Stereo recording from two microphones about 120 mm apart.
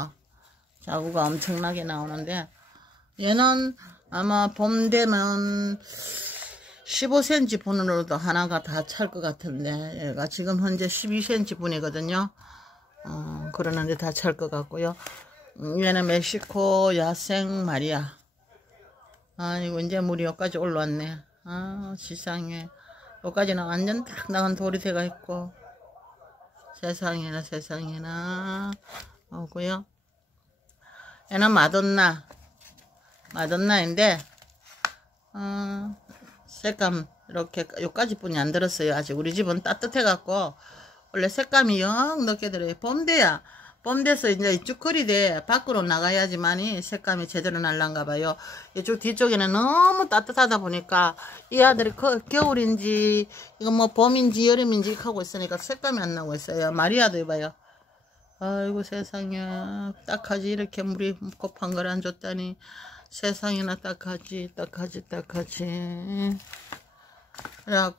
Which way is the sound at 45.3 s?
40° left (ahead or behind).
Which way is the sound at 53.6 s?
40° left (ahead or behind).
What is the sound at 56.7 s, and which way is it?
Speech, 15° left (ahead or behind).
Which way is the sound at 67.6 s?
25° left (ahead or behind).